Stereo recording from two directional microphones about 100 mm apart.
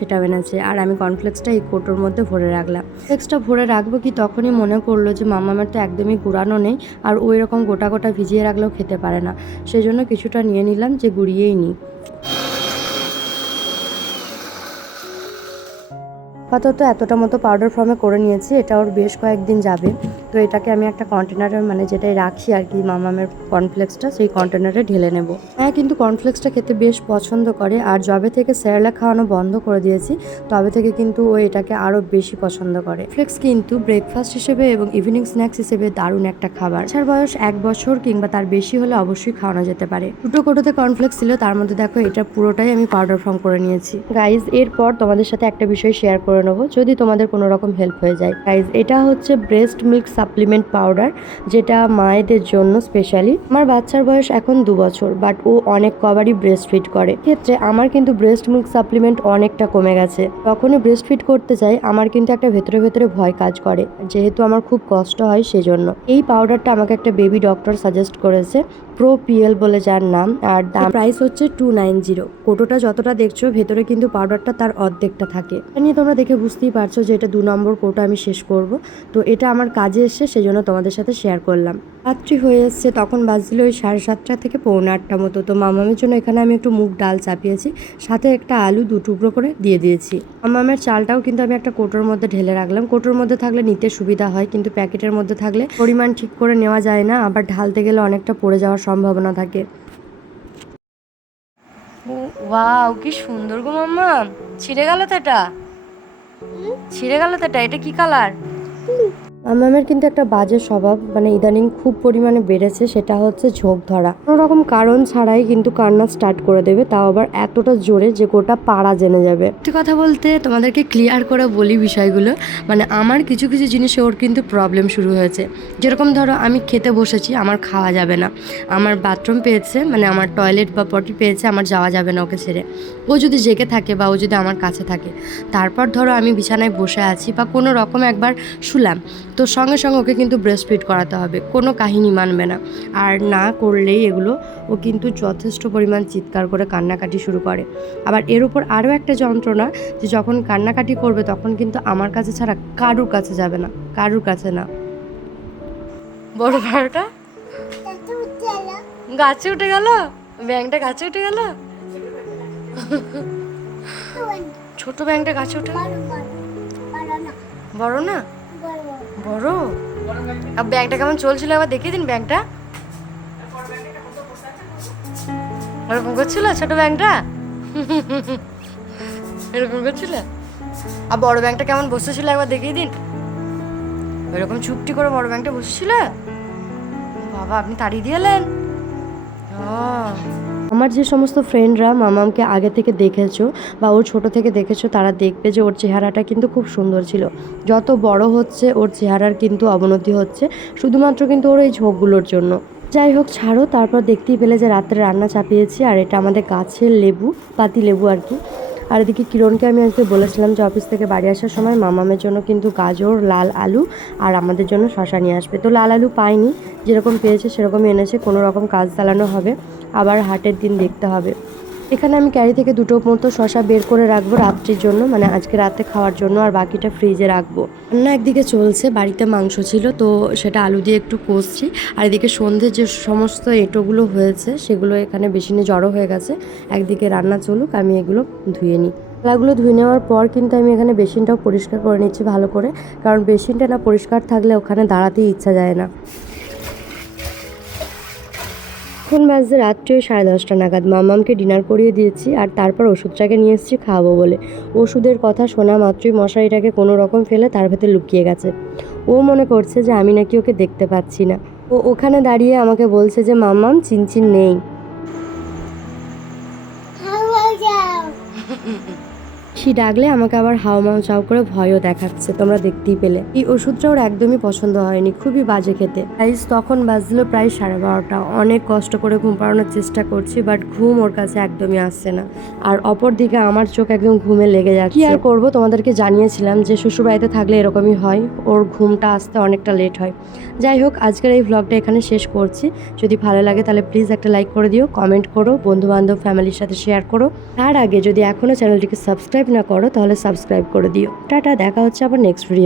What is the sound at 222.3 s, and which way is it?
Speech, 50° right (ahead or behind).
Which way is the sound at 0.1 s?
50° right (ahead or behind).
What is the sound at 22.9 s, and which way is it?
Speech, 20° right (ahead or behind).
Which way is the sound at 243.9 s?
35° right (ahead or behind).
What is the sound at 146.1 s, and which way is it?
A woman's voice, 40° right (ahead or behind).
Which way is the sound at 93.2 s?
45° right (ahead or behind).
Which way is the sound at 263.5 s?
30° right (ahead or behind).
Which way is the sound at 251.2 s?
55° right (ahead or behind).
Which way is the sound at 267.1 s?
60° left (ahead or behind).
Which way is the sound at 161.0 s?
35° right (ahead or behind).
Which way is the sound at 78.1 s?
55° right (ahead or behind).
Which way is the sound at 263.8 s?
50° right (ahead or behind).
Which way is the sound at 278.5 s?
75° right (ahead or behind).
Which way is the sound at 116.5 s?
65° right (ahead or behind).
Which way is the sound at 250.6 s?
75° right (ahead or behind).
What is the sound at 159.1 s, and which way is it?
A woman's voice, 5° left (ahead or behind).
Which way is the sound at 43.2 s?
45° right (ahead or behind).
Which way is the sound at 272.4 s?
45° right (ahead or behind).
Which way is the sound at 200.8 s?
40° right (ahead or behind).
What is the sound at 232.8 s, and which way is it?
A woman's voice, 35° right (ahead or behind).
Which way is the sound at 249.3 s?
60° right (ahead or behind).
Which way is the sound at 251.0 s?
35° right (ahead or behind).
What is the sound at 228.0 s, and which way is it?
Speech, 65° right (ahead or behind).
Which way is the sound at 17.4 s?
30° right (ahead or behind).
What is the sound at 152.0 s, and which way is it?
A woman's voice, 45° right (ahead or behind).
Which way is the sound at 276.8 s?
70° right (ahead or behind).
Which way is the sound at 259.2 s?
25° right (ahead or behind).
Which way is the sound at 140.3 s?
25° right (ahead or behind).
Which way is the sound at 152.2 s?
35° right (ahead or behind).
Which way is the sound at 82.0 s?
75° right (ahead or behind).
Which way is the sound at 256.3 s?
60° right (ahead or behind).